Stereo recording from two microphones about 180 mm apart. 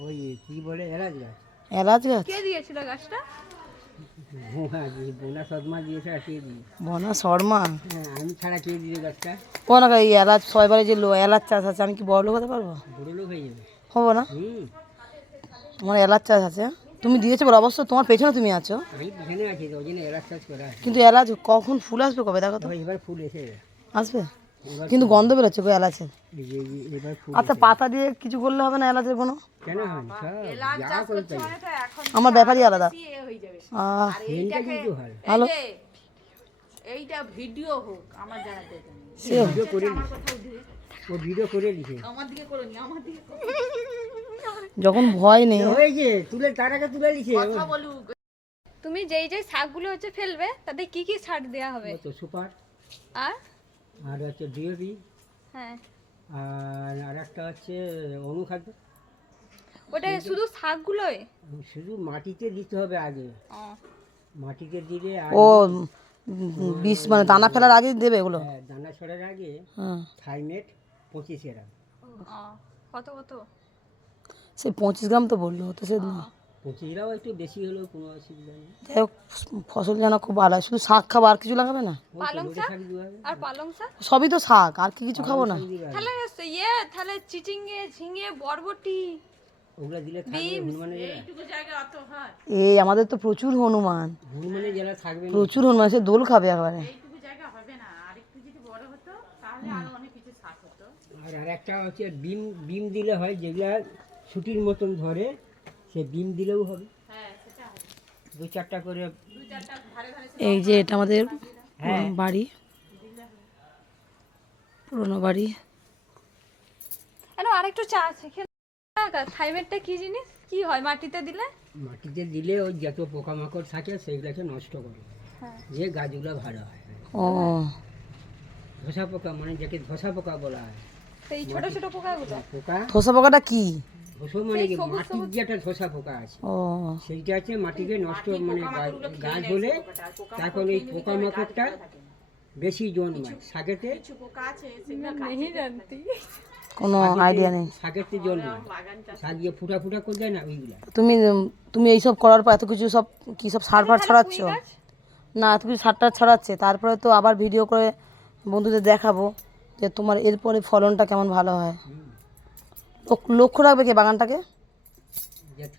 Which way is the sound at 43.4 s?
Centre (ahead or behind).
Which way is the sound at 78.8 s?
15° right (ahead or behind).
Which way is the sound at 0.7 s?
25° right (ahead or behind).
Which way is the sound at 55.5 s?
5° left (ahead or behind).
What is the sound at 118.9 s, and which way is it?
Speech, 10° right (ahead or behind).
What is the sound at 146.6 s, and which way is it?
Speech, 25° right (ahead or behind).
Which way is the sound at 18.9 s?
35° right (ahead or behind).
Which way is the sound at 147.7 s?
30° right (ahead or behind).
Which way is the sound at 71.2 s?
30° right (ahead or behind).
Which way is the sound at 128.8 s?
30° right (ahead or behind).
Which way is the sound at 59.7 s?
Centre (ahead or behind).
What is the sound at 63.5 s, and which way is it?
A woman's voice, centre (ahead or behind).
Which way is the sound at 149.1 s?
30° right (ahead or behind).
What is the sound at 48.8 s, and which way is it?
A woman's voice, centre (ahead or behind).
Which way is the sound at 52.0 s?
25° right (ahead or behind).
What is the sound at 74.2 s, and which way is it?
Speech, 20° right (ahead or behind).